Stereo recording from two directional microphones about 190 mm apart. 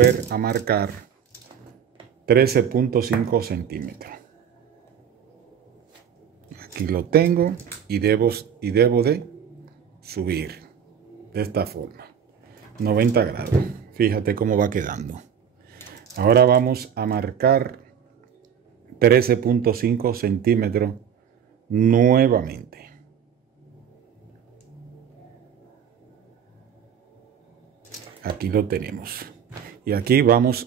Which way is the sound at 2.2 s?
55° right (ahead or behind).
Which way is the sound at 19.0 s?
55° right (ahead or behind).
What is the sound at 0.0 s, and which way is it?
Speech, 55° right (ahead or behind).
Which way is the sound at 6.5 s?
50° right (ahead or behind).